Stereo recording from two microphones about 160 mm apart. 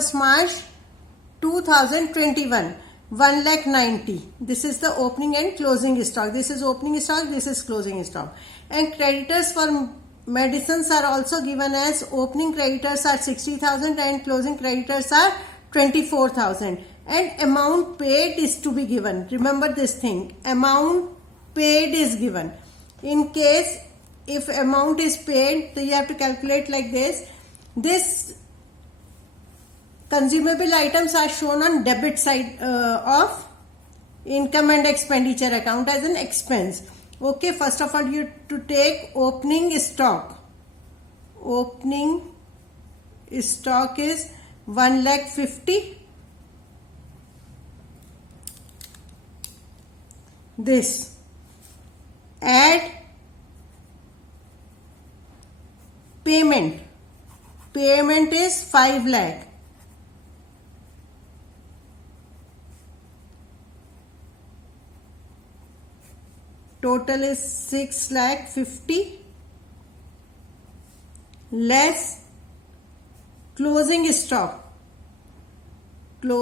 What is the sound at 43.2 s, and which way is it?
A woman's voice, 40° left (ahead or behind).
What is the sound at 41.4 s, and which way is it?
A woman's voice, 40° left (ahead or behind).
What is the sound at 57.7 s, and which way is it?
A woman's voice, 30° left (ahead or behind).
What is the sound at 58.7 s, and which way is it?
A woman's voice, 35° left (ahead or behind).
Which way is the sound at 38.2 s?
40° left (ahead or behind).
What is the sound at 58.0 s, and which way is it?
A woman's voice, 20° left (ahead or behind).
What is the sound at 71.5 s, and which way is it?
A woman's voice, 35° left (ahead or behind).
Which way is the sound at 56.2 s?
35° left (ahead or behind).